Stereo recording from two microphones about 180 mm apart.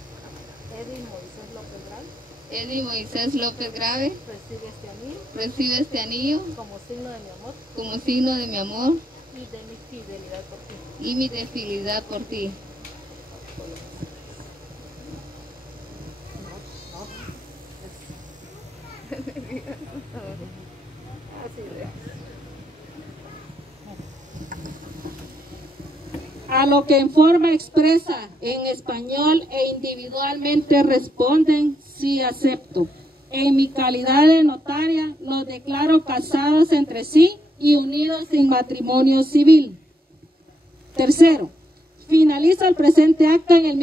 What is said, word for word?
Edwin Moisés López Grave. Edwin Moisés López Grave. Recibe este anillo. Recibe este anillo. Como signo de mi amor. Como signo de mi amor. Y de mi fidelidad por ti. Y mi de fidelidad por ti. Así de. A lo que en forma expresa, en español e individualmente responden, sí acepto. En mi calidad de notaria, los declaro casados entre sí y unidos en matrimonio civil. Tercero, finaliza el presente acta en el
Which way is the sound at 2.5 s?
50° right (ahead or behind).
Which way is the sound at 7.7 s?
55° right (ahead or behind).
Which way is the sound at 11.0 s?
55° right (ahead or behind).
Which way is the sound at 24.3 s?
45° right (ahead or behind).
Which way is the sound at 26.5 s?
60° right (ahead or behind).